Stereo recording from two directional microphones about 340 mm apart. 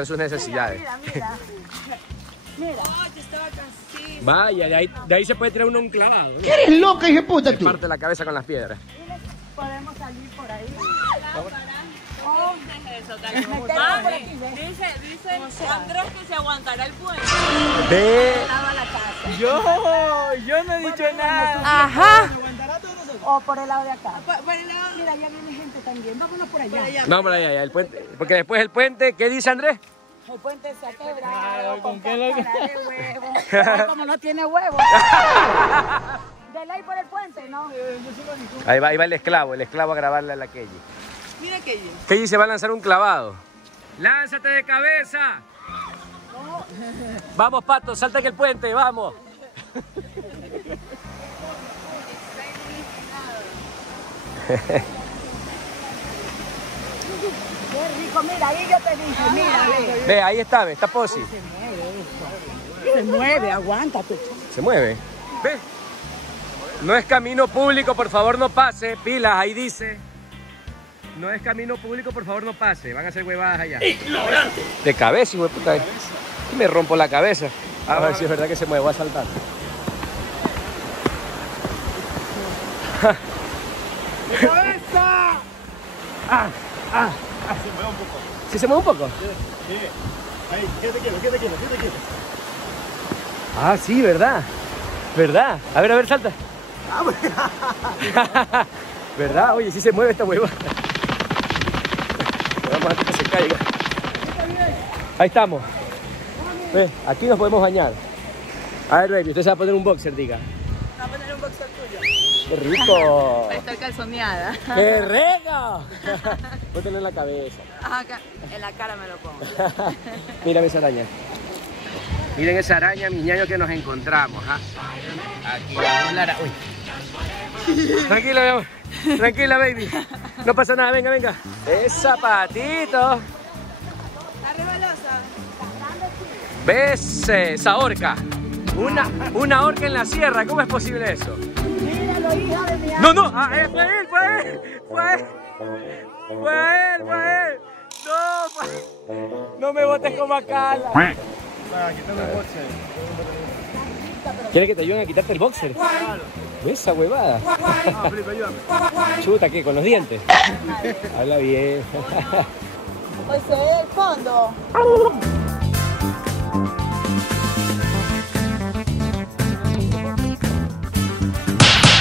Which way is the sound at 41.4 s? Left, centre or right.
Right.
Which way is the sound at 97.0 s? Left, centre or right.
Centre.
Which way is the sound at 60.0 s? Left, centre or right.
Centre.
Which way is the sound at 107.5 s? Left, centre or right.
Centre.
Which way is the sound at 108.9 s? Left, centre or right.
Centre.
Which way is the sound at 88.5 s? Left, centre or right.
Centre.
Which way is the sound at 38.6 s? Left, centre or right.
Centre.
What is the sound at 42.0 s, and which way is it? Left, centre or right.
Speech, centre.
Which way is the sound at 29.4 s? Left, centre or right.
Centre.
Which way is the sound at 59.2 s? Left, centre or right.
Right.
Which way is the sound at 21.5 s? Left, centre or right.
Centre.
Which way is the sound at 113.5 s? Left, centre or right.
Centre.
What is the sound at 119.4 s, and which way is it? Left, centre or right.
Speech, centre.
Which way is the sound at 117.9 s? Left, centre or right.
Centre.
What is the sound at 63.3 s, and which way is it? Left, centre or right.
Speech, centre.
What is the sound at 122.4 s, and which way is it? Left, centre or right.
Speech, centre.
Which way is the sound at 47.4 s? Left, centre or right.
Centre.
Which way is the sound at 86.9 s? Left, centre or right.
Centre.